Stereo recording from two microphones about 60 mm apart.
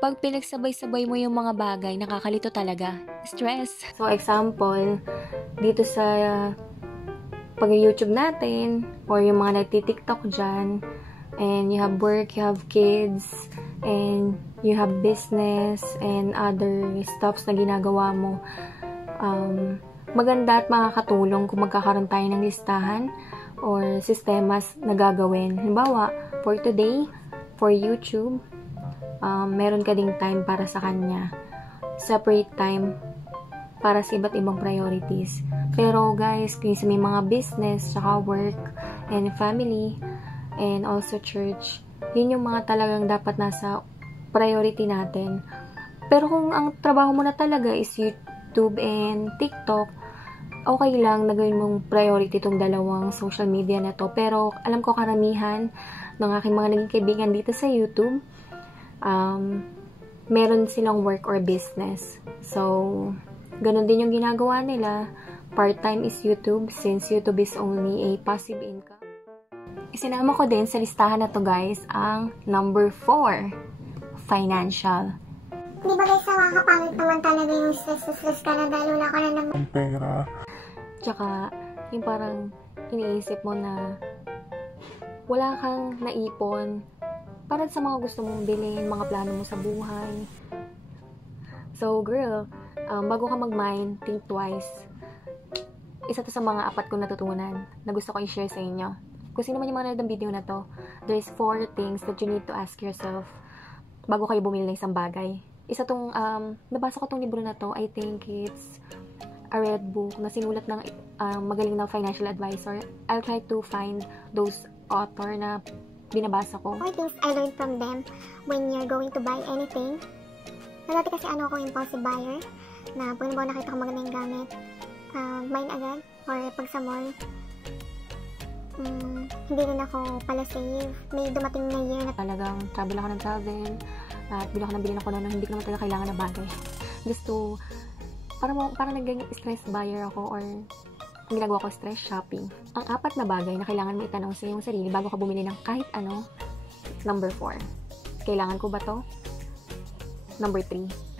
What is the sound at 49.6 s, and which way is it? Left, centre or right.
Speech, right.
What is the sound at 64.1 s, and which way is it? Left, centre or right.
Speech, right.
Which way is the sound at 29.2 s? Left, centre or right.
Right.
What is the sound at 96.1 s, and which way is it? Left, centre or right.
A woman's voice, right.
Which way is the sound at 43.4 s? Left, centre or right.
Right.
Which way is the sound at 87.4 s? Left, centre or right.
Right.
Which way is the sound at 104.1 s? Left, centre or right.
Right.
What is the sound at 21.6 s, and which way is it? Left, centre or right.
A woman's voice, right.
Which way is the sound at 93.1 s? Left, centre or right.
Right.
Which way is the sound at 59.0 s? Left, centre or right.
Right.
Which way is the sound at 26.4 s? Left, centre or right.
Right.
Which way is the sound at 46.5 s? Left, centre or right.
Right.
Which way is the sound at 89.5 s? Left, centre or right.
Centre.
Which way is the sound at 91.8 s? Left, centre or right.
Right.